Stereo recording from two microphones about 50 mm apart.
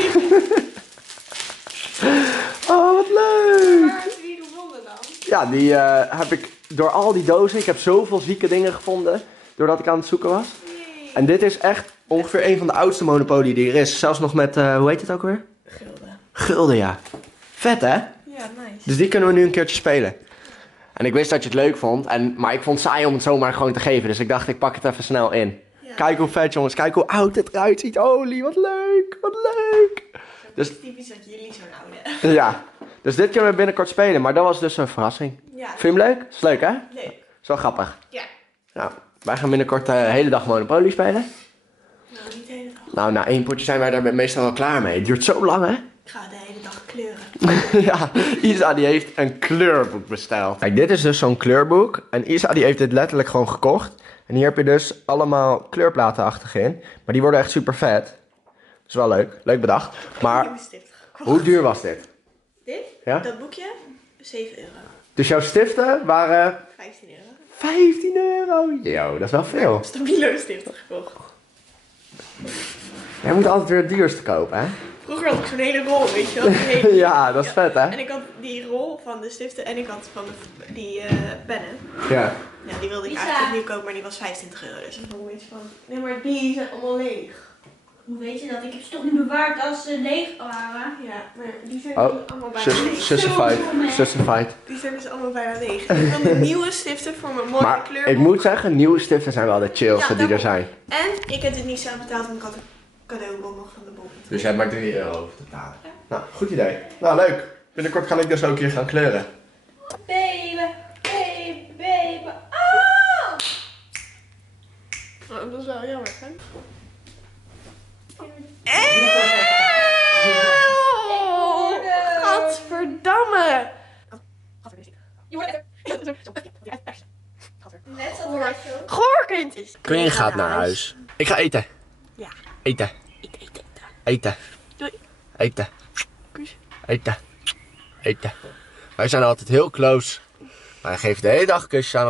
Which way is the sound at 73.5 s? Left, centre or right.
Left.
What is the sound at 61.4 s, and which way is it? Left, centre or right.
Speech, left.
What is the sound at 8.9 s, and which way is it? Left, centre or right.
Speech, centre.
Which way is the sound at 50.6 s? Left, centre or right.
Centre.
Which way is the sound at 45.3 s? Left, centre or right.
Centre.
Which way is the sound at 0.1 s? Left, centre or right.
Centre.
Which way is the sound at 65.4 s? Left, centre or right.
Left.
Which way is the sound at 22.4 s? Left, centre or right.
Left.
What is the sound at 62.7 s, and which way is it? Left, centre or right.
Speech, centre.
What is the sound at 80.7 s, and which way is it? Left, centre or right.
A woman's voice, centre.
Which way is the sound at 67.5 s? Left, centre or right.
Left.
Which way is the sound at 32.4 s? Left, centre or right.
Left.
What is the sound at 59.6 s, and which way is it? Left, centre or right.
Speech, centre.